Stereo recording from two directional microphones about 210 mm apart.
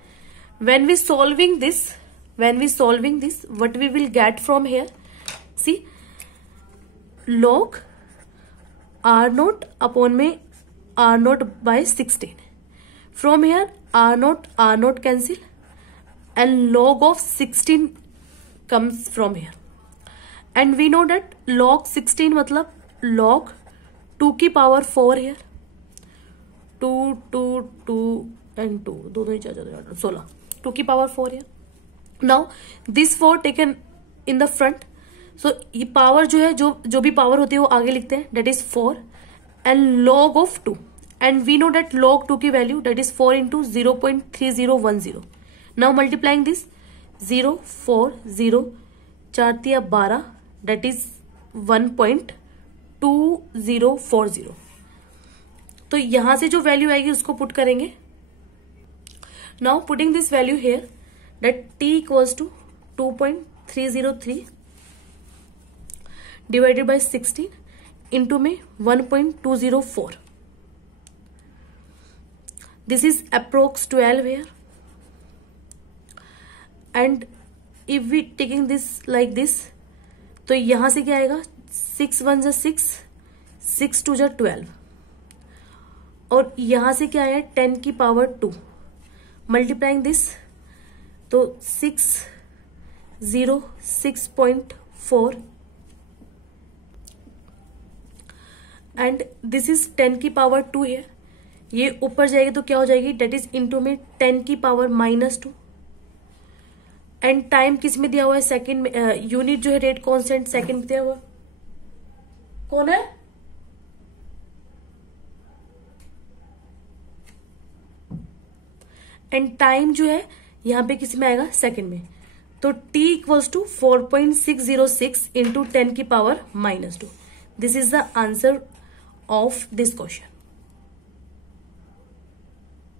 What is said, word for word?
When we solving this, when we solving this, what we will get from here? See, log R naught upon में R naught by sixteen. From here R naught R naught cancel and log of sixteen comes from here. And we know that log sixteen मतलब log two की power four here. two, two, two and two. दोनों ही चार चार सोलह. two की power four here. Now this four taken in the front. So ये power जो है जो जो भी power होती है वो आगे लिखते हैं. That is four and log of two. And we know that log two की value that is four into zero point three zero one zero. Now multiplying this zero, four, zero, चार तिया बारह that is one point two zero four zero. तो यहां से जो value आएगी उसको पुट करेंगे. Now putting this value here that t equals to two point three zero three divided by sixteen into में one point two zero four. This is approx twelve here. And if we taking this like this तो यहां से क्या आएगा? Six one जा six, six to जा twelve. और यहां से क्या है? टेन की पावर टू. मल्टीप्लाइंग दिस तो six zero six point four and this is ten की पावर टू है. ये ऊपर जाएगी तो क्या हो जाएगी? डेट इज इंटू में टेन की power minus two. And time किस में दिया हुआ है? सेकंड में. यूनिट जो है रेट कांस्टेंट सेकंड में दिया हुआ. कौन है? एंड टाइम जो है यहां पे किस में आएगा? सेकंड में. तो t equals to four point six zero six into ten की power minus two. This is the answer of this question.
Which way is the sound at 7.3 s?
45° right (ahead or behind).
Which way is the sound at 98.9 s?
45° right (ahead or behind).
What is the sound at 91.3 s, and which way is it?
A woman's voice, 50° right (ahead or behind).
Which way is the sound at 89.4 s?
50° right (ahead or behind).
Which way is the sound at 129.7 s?
50° right (ahead or behind).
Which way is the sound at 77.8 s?
50° right (ahead or behind).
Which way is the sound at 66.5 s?
45° right (ahead or behind).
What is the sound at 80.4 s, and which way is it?
A woman's voice, 50° right (ahead or behind).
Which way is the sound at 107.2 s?
45° right (ahead or behind).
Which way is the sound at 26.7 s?
45° right (ahead or behind).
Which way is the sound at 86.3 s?
50° right (ahead or behind).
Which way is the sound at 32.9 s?
45° right (ahead or behind).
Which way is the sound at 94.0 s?
50° right (ahead or behind).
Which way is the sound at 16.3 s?
40° right (ahead or behind).